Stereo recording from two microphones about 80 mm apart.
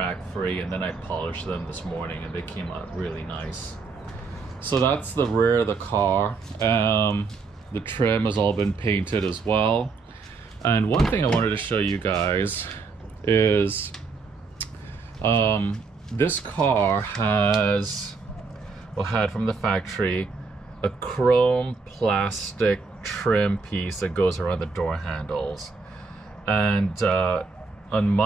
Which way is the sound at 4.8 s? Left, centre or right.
Left.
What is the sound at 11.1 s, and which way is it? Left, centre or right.
Speech, centre.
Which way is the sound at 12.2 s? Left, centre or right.
Left.